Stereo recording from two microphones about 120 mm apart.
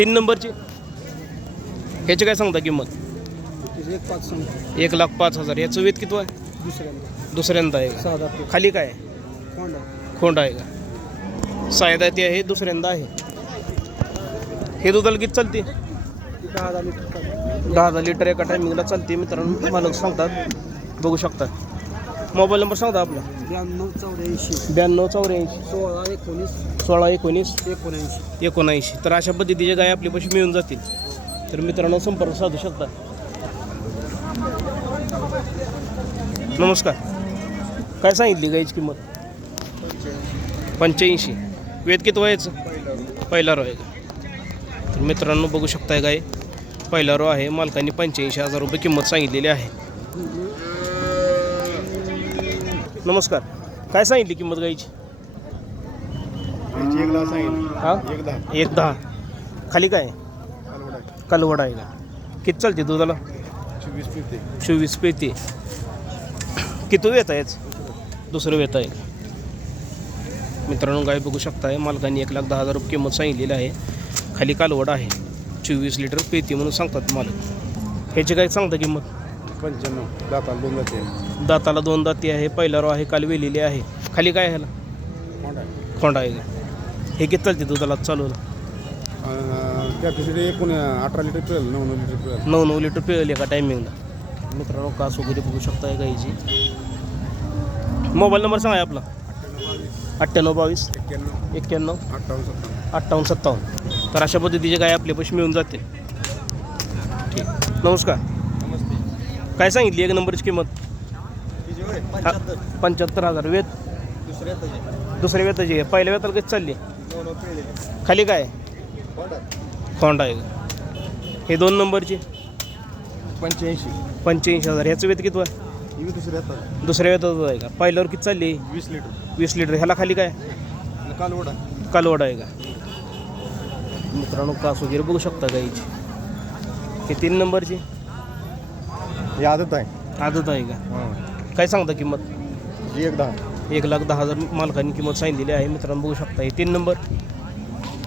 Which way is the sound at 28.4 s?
90° right.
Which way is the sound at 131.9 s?
Centre (ahead or behind).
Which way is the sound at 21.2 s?
10° right (ahead or behind).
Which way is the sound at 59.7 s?
25° left (ahead or behind).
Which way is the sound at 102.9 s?
5° left (ahead or behind).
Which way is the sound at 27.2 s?
45° right (ahead or behind).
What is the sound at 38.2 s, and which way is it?
Speech, 30° right (ahead or behind).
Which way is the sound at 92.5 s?
Centre (ahead or behind).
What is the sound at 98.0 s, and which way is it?
Music, 15° right (ahead or behind).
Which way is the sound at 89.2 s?
35° right (ahead or behind).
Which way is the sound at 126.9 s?
Centre (ahead or behind).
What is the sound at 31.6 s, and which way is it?
Speech, 70° right (ahead or behind).